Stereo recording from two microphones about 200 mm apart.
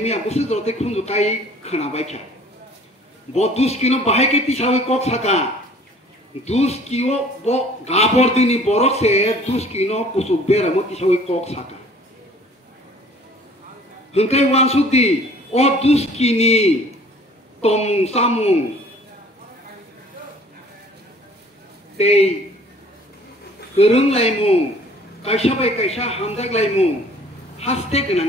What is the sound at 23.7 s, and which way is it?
A man's voice, 30° left (ahead or behind).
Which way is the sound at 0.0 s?
30° left (ahead or behind).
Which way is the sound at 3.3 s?
30° left (ahead or behind).